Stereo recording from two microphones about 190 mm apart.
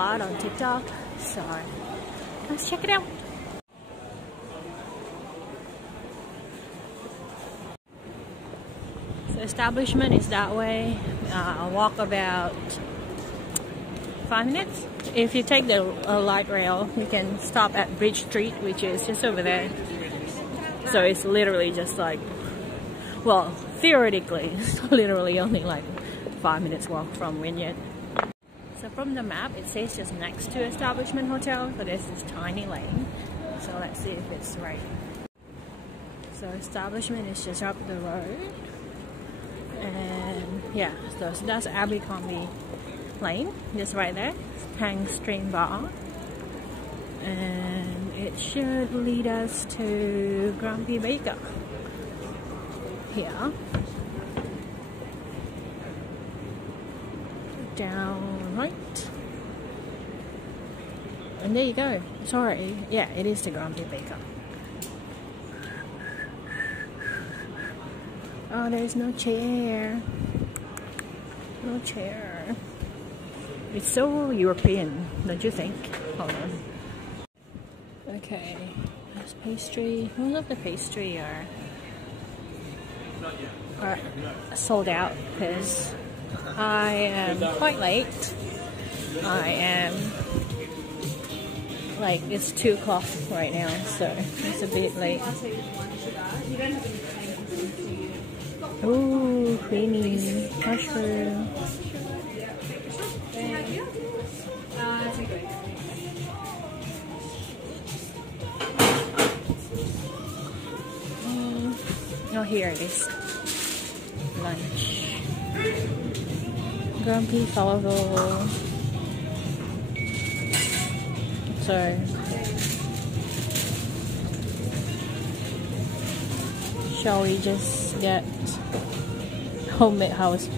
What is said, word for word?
on TikTok, so let's check it out. So establishment is that way. Uh, walk about five minutes. If you take the uh, light rail, you can stop at Bridge Street, which is just over there. So it's literally just like, well, theoretically, it's literally only like five minutes walk from Wynyard. So from the map, it says just next to Establishment Hotel, so there's this tiny lane. So let's see if it's right. So Establishment is just up the road. And yeah, so, so that's Abercrombie Lane, just right there. Tang Stream Bar. And it should lead us to Grumpy Baker. Here. Down right. And there you go. Sorry. Yeah, it is the Grumpy Baker. Oh, there's no chair. No chair. It's so European, don't you think? Hold on. Okay. There's pastry. Most of the pastry are, are sold out because I am quite late. I am like it's two o'clock right now, so it's a bit late. Ooh, creamy mushroom. Mm. Oh, here it is. Lunch. Grumpy falafel. So shall we just get homemade house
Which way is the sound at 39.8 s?
20° left (ahead or behind).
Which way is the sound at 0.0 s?
15° left (ahead or behind).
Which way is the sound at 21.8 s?
10° left (ahead or behind).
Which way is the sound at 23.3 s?
10° left (ahead or behind).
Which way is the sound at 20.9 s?
10° left (ahead or behind).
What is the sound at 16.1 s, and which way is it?
A woman's voice, 20° left (ahead or behind).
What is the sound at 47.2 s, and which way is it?
Speech, 10° left (ahead or behind).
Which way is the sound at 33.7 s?
15° left (ahead or behind).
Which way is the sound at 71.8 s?
15° left (ahead or behind).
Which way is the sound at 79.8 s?
25° left (ahead or behind).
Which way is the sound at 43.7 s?
10° left (ahead or behind).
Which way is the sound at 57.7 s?
15° left (ahead or behind).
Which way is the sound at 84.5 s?
10° left (ahead or behind).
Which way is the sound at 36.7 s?
15° left (ahead or behind).